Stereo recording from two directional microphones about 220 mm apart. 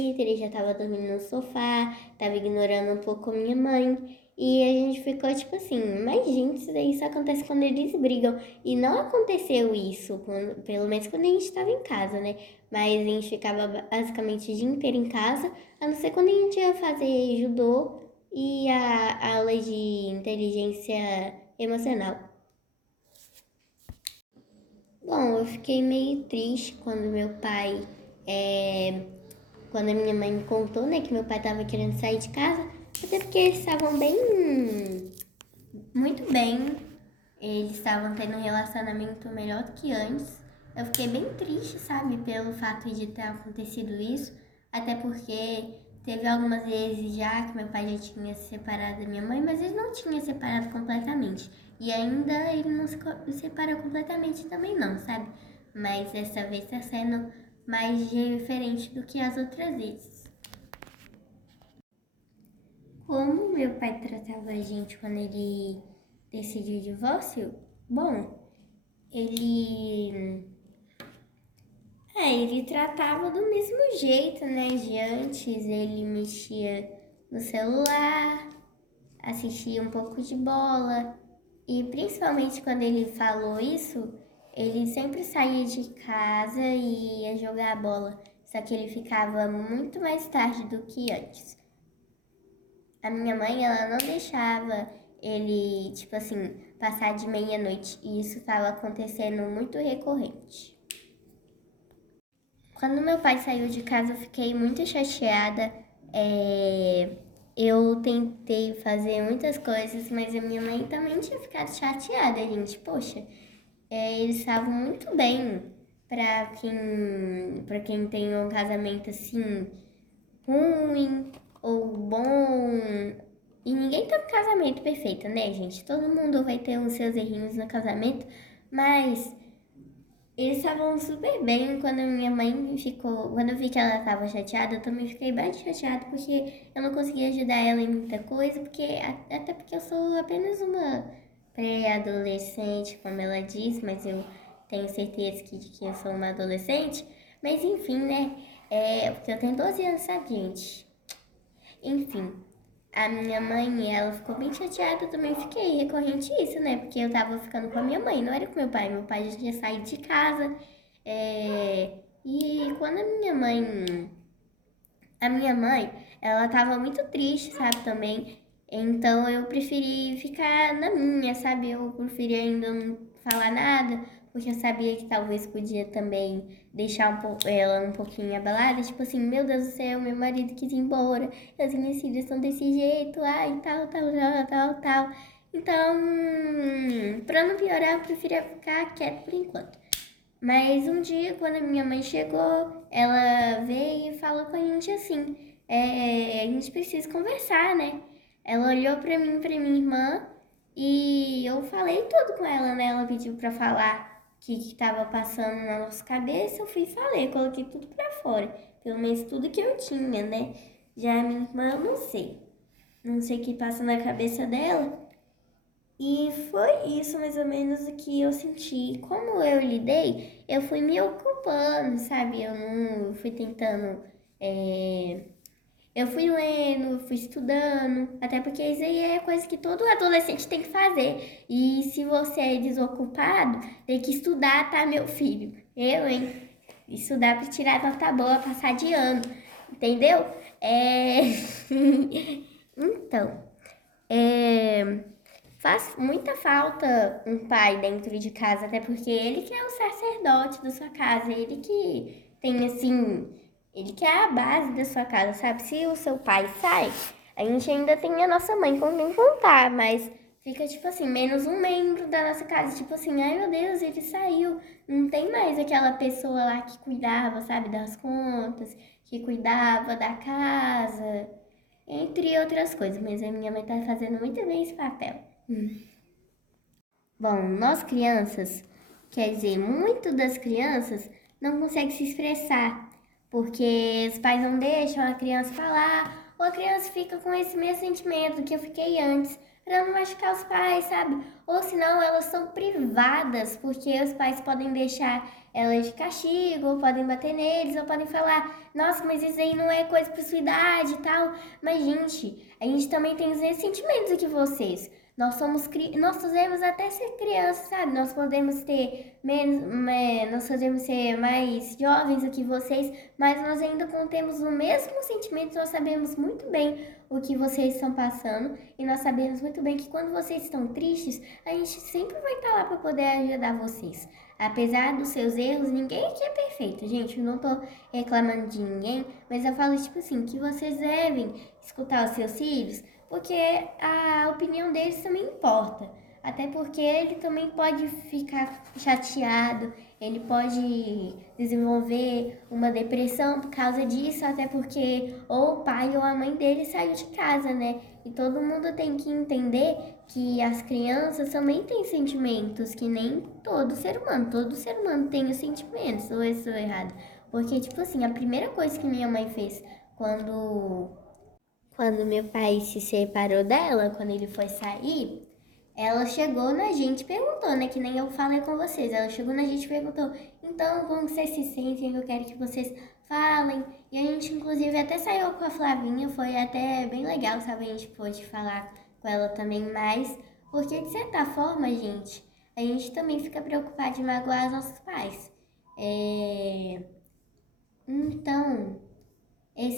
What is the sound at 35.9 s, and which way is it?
A woman's voice, 50° left (ahead or behind).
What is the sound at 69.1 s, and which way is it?
Hands, 55° left (ahead or behind).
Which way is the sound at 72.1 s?
55° left (ahead or behind).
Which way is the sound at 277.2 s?
40° left (ahead or behind).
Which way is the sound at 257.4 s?
30° left (ahead or behind).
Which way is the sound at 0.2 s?
35° left (ahead or behind).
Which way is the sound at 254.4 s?
40° left (ahead or behind).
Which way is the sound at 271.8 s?
50° left (ahead or behind).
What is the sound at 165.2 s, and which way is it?
A woman's voice, 55° left (ahead or behind).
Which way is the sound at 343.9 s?
45° left (ahead or behind).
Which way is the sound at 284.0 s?
35° left (ahead or behind).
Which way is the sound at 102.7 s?
50° left (ahead or behind).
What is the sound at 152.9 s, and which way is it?
A woman's voice, 55° left (ahead or behind).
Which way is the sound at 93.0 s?
55° left (ahead or behind).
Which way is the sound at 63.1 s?
50° left (ahead or behind).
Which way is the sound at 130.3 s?
55° left (ahead or behind).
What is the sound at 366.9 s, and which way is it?
A woman's voice, 45° left (ahead or behind).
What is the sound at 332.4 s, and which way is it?
A woman's voice, 45° left (ahead or behind).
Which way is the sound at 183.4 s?
50° left (ahead or behind).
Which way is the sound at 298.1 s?
40° left (ahead or behind).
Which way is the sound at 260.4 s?
45° left (ahead or behind).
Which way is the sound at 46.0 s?
55° left (ahead or behind).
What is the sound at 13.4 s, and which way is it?
A woman's voice, 35° left (ahead or behind).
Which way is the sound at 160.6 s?
55° left (ahead or behind).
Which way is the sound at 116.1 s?
55° left (ahead or behind).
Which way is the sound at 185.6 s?
50° left (ahead or behind).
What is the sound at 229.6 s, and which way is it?
A woman's voice, 50° left (ahead or behind).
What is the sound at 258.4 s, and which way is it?
Speech, 10° left (ahead or behind).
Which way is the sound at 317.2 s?
40° left (ahead or behind).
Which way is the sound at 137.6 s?
55° left (ahead or behind).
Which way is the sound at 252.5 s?
45° left (ahead or behind).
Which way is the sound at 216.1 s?
55° left (ahead or behind).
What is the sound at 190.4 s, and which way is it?
A woman's voice, 50° left (ahead or behind).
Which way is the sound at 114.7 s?
50° left (ahead or behind).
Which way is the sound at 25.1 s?
35° left (ahead or behind).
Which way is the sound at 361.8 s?
35° left (ahead or behind).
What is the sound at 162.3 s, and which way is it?
A child's voice, 55° left (ahead or behind).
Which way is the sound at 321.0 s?
40° left (ahead or behind).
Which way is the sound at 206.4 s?
55° left (ahead or behind).